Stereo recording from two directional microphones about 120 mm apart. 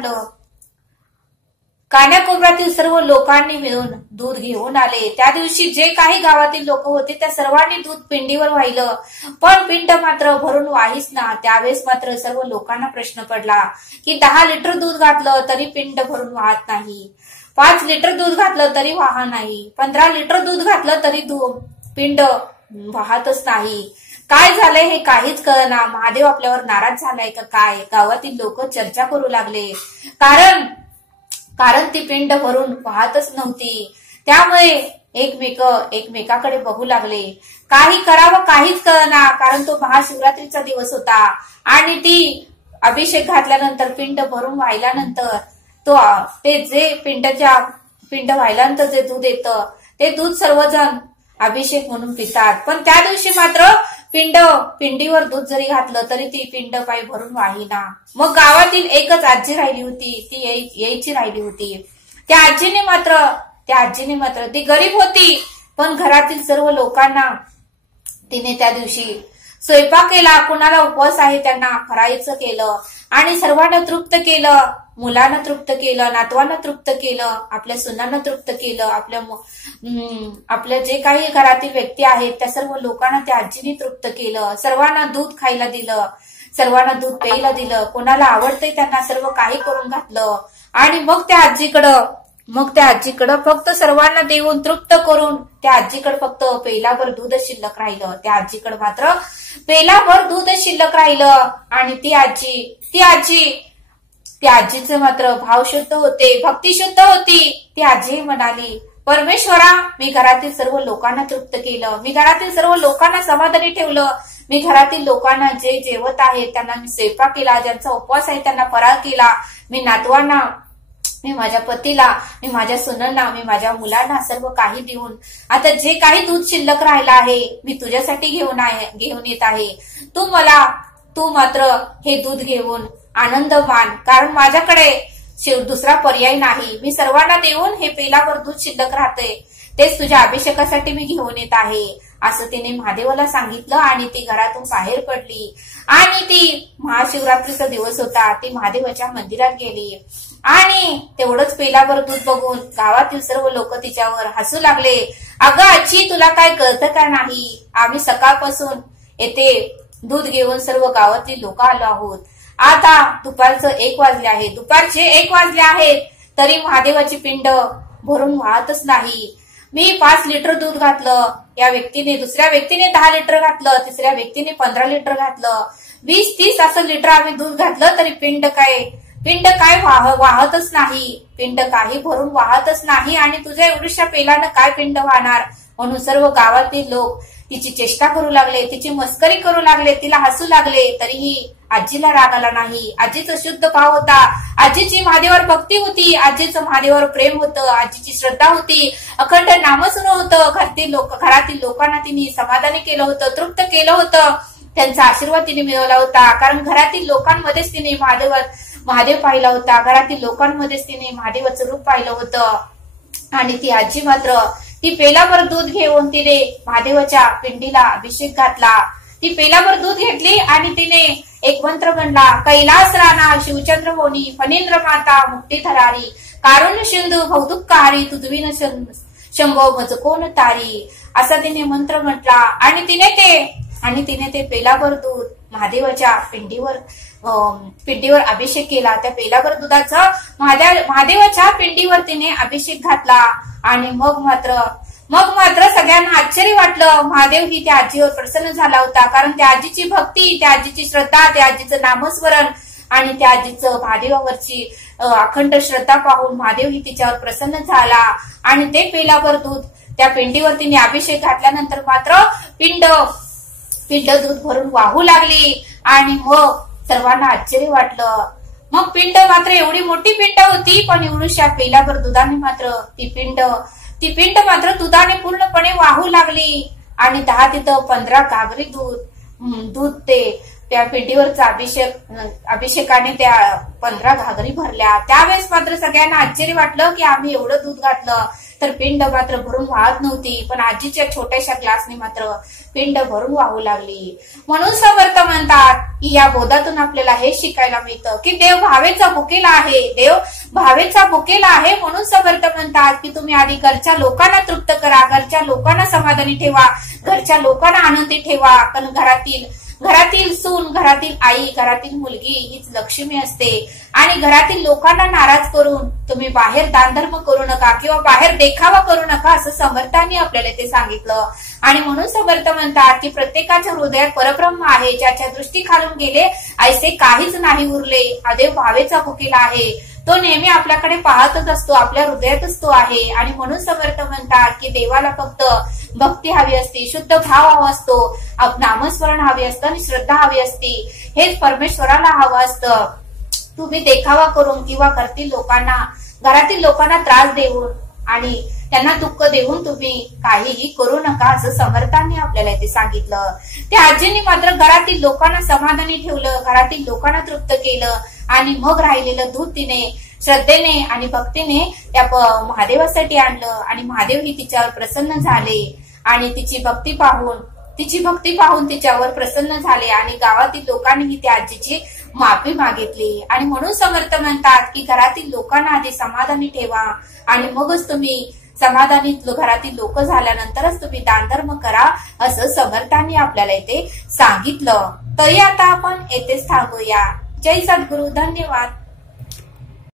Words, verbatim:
कानाकोपऱ्यातील सर्व लोकांनी मिळून दूध घेऊन आले. त्या दिवशी जे काही गावातील लोक होते त्या सर्वांनी दूध पिंडीवर वाहिलं, पण पिंड मात्र भरून वाहीच ना. त्यावेळेस मात्र सर्व लोकांना प्रश्न पडला की दहा लिटर दूध घातलं तरी पिंड भरून वाहत नाही, पाच लिटर दूध घातलं तरी वाहा नाही, पंधरा लिटर दूध घातलं तरी पिंड वाहतच नाही. काय झालंय हे काहीच कळना. महादेव आपल्यावर नाराज झालाय का काय? गावातील लोक चर्चा करू लागले, कारण कारण ती पिंड भरून वाहतच नव्हती. त्यामुळे एकमेक एकमेकाकडे बघू लागले. काही करावं काहीच कळना, कारण तो महाशिवरात्रीचा दिवस होता आणि ती अभिषेक घातल्यानंतर पिंड भरून वाहिल्यानंतर तो ते जे पिंडच्या पिंड वाहिल्यानंतर जे दूध येतं ते दूध सर्वजण अभिषेक म्हणून पितात. पण त्या दिवशी मात्र पिंड पिंडीवर दूध जरी घातलं तरी ती पिंड पायी भरून वाहिना. मग गावातील एकच आजी राहिली होती, ती यायची राहिली होती. त्या आजीने मात्र त्या आजीने मात्र ती गरीब होती, पण घरातील सर्व लोकांना तिने त्या दिवशी स्वयंपाक केला. कुणाला उपवास आहे त्यांना फराळीचं केलं आणि सर्वांना तृप्त केलं. मुलांना तृप्त केलं, नातवांना तृप्त केलं, आपल्या सुनांना तृप्त केलं, आपल्या आपल्या जे काही घरातील व्यक्ती आहेत त्या सर्व लोकांना त्या आजीने तृप्त केलं. सर्वांना दूध खायला दिलं, सर्वांना दूध प्यायला दिलं. कोणाला आवडतंय त्यांना सर्व काही करून घातलं आणि मग त्या आजीकडं मग त्या आजीकडं फक्त सर्वांना देऊन तृप्त करून त्या आजीकडे फक्त पेलाभर दूध शिल्लक राहिलं. त्या आजीकडे मात्र पेलाभर दूध शिल्लक राहिलं आणि ती आजी ती आजी त्या आजीचे मात्र भाव शुद्ध होते, भक्ती शुद्ध होती. ती आजी म्हणाली, परमेश्वरा, मी घरातील सर्व लोकांना तृप्त केलं, मी घरातील सर्व लोकांना समाधानी ठेवलं, मी घरातील लोकांना जे जेवत आहेत त्यांना मी स्वयंपाक केला, ज्यांचा उपवास आहे त्यांना फराळ केला, मी नातवांना, मी माझ्या पतीला, मी माझ्या सुनांना, मी माझ्या मुलांना सर्व काही देऊन आता जे काही दूध शिल्लक राहिला आहे मी तुझ्यासाठी घेऊन आहे घेऊन येत आहे. तू मला तू मात्र हे दूध घेऊन आनंद मान, कारण माझ्याकडे दुसरा पर्याय नाही. मी सर्वांना देऊन हे पेलावर दूध शिल्लक राहते तेच तुझ्या अभिषेकासाठी मी घेऊन येत आहे, असं तिने महादेवाला सांगितलं आणि ती घरातून बाहेर पडली आणि ती महाशिवरात्रीचा दिवस होता. ती महादेवाच्या मंदिरात गेली आणि तेवढंच पेलावर दूध बघून गावातील सर्व लोक तिच्यावर हसू लागले. अगं आजी, तुला काय कळतं का नाही? आम्ही सकाळपासून येथे दूध घेऊन सर्व गावातील लोक आलो आहोत. आता दुपारचं एक वाजले आहे दुपारचे एक वाजले आहेत तरी महादेवाची पिंड भरून वाहतच नाही. मी पाच लिटर दूध घातलं, या व्यक्तीने दुसऱ्या व्यक्तीने दहा लिटर घातलं, तिसऱ्या व्यक्तीने पंधरा लिटर घातलं, वीस तीस असं लिटर आम्ही दूध घातलं तरी पिंड काय पिंड काय वाह वाहतच नाही पिंड काही भरून वाहतच नाही. आणि तुझ्या एवढ्याशा पेलानं काय पिंड वाहणार? म्हणून सर्व गावातील लोक तिची चेष्टा करू लागले, तिची मस्करी करू लागले, तिला हसू लागले. तरीही आजीला राग आला नाही. आजीचा शुद्ध भाव होता, आजीची महादेवावर भक्ती होती, आजीचं महादेवावर प्रेम होतं, आजीची श्रद्धा होती, अखंड नामस्मरण होतं. घरातील लोक घरातील लोकांना तिने समाधानी केलं होतं, तृप्त केलं होतं, त्यांचा आशीर्वाद तिने मिळवला होता. कारण घरातील लोकांमध्येच तिने महादेव महादेव पाहिला होता, घरातील लोकांमध्येच तिने महादेवाचं रूप पाहिलं होतं. आणि ती आजी मात्र ती पेलाभर दूध घेऊन तिने महादेवाच्या पिंडीला अभिषेक घातला. ती पेलाभर दूध घेतली आणि तिने एक मंत्र म्हणला, कैलास राणा शिवचंद्र मोनी फणींद्र माता मुक्ती थरारी कारुण्य सिंधू भवदुःखहारी तुझविन शंभो मजकोन तारी, असा तिने मंत्र म्हटला. आणि तिने ते आणि तिने ते पेलाभर दूध महादेवाच्या पिंडीवर पिंडीवर अभिषेक केला. त्या पेलाभर दुधाचा महादेव महादेवाच्या पिंडीवर तिने अभिषेक घातला. आणि मग मात्र मग मात्र सगळ्यांना आश्चर्य वाटलं. महादेव ही त्या आजीवर प्रसन्न झाला होता, कारण त्या आजीची भक्ती, त्या आजीची श्रद्धा, त्या आजीचं नामस्मरण आणि त्या आजीचं महादेवावरची अखंड श्रद्धा पाहून महादेव ही तिच्यावर प्रसन्न झाला. आणि ते पेलाभर दूध त्या पिंडीवर तिने अभिषेक घातल्यानंतर मात्र पिंड पिंड दूध भरून वाहू लागली. आणि मग सर्वांना आश्चर्य वाटलं. मग पिंड मात्र एवढी मोठी पिंड होती, पण एवढ्या पेलाभर दुधाने मात्र ती पिंड ती पिंड मात्र दुधाने पूर्णपणे वाहू लागली. आणि दहा तिथं पंधरा घागरी दूध दूध ते त्या पिंडीवरचा अभिषेक अभिषेकाने त्या पंधरा घागरी भरल्या. त्यावेळेस मात्र सगळ्यांना आश्चर्य वाटलं की आम्ही एवढं दूध घातलं तर पिंड मात्र भरून वाहत नव्हती, पण आजीच्या छोट्याशा ग्लासने मात्र पिंड भरून वाहू लागली. म्हणून समर्थ म्हणतात की या बोधातून आपल्याला हे शिकायला मिळतं की देव भावेचा भुकेला आहे, देव भावेचा भुकेला आहे. म्हणून समर्थ म्हणतात की तुम्ही आधी घरच्या लोकांना तृप्त करा, घरच्या लोकांना समाधानी ठेवा, घरच्या लोकांना आनंदी ठेवा. पण घरातील घरातील सून, घरातील आई, घरातील मुलगी हीच लक्ष्मी असते. आणि घरातील लोकांना नाराज करून तुम्ही बाहेर दानधर्म करू नका किंवा बाहेर देखावा करू नका, असं समर्थांनी आपल्याला ते सांगितलं. आणि म्हणून समर्थ म्हणतात की प्रत्येकाच्या हृदयात परब्रह्म आहे, ज्याच्या दृष्टी खालून गेले ऐसे काहीच नाही उरले. हा देव भावेचा भुकेला आहे, तो नेहमी आपल्याकडे पाहतच असतो, आपल्या हृदयातच तो आहे. आणि म्हणून समर्थ म्हणतात की देवाला फक्त भक्ती हवी असते, शुद्ध भाव हवा असतो, नामस्मरण हवे असतं आणि श्रद्धा हवी असते. हेच परमेश्वराला हवं असतं. तुम्ही देखावा करून किंवा घरातील लोकांना घरातील लोकांना त्रास देऊन आणि त्यांना दुःख देऊन तुम्ही काहीही करू नका, असं समर्थांनी आपल्याला इथे सांगितलं. त्या आजींनी मात्र घरातील लोकांना समाधानी ठेवलं, घरातील लोकांना तृप्त केलं. आणि मग राहिलेलं दूध तिने श्रद्धेने आणि भक्तीने त्या महादेवासाठी आणलं. आणि महादेव ही तिच्यावर प्रसन्न झाले. आणि तिची भक्ती पाहून तिची भक्ती पाहून तिच्यावर प्रसन्न झाले. आणि गावातील लोकांनीही त्या आजीची माफी मागितली. आणि म्हणून समर्थ म्हणतात की घरातील लोकांना आधी समाधानी ठेवा आणि मगच तुम्ही समाधानी घरातील लोक झाल्यानंतरच तुम्ही दानधर्म करा, असं समर्थांनी आपल्याला इथे सांगितलं. तरी आता आपण येथेच थांबूया. जय सद्गुरु. धन्यवाद.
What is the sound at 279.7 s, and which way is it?
A woman's voice, 20° left (ahead or behind).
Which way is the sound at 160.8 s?
20° left (ahead or behind).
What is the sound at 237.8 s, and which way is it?
A woman's voice, 20° left (ahead or behind).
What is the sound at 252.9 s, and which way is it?
A woman's voice, 20° left (ahead or behind).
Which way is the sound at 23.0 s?
20° left (ahead or behind).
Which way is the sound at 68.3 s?
20° left (ahead or behind).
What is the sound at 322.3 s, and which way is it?
A woman's voice, 20° left (ahead or behind).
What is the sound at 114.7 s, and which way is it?
A woman's voice, 15° left (ahead or behind).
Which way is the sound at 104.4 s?
20° left (ahead or behind).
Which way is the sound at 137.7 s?
20° left (ahead or behind).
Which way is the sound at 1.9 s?
20° left (ahead or behind).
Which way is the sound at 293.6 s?
20° left (ahead or behind).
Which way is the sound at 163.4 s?
20° left (ahead or behind).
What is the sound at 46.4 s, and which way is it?
A woman's voice, 15° left (ahead or behind).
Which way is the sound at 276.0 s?
20° left (ahead or behind).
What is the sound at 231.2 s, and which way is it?
A woman's voice, 15° left (ahead or behind).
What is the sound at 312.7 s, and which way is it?
A woman's voice, 20° left (ahead or behind).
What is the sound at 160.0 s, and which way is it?
A woman's voice, 20° left (ahead or behind).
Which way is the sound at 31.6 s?
20° left (ahead or behind).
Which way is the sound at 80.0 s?
15° left (ahead or behind).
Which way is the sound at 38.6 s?
20° left (ahead or behind).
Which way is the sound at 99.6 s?
15° left (ahead or behind).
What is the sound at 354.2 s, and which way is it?
A woman's voice, 20° left (ahead or behind).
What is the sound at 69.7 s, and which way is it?
A woman's voice, 20° left (ahead or behind).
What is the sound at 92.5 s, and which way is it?
A woman's voice, 20° left (ahead or behind).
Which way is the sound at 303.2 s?
20° left (ahead or behind).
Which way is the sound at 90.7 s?
15° left (ahead or behind).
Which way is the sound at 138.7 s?
20° left (ahead or behind).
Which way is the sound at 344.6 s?
20° left (ahead or behind).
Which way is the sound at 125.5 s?
20° left (ahead or behind).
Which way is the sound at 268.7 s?
20° left (ahead or behind).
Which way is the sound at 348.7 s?
20° left (ahead or behind).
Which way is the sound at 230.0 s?
15° left (ahead or behind).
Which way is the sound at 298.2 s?
20° left (ahead or behind).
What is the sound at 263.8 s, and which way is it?
A woman's voice, 20° left (ahead or behind).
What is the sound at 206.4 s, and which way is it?
A woman's voice, 20° left (ahead or behind).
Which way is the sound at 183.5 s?
20° left (ahead or behind).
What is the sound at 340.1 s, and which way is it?
A woman's voice, 20° left (ahead or behind).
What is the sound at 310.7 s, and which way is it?
A woman's voice, 20° left (ahead or behind).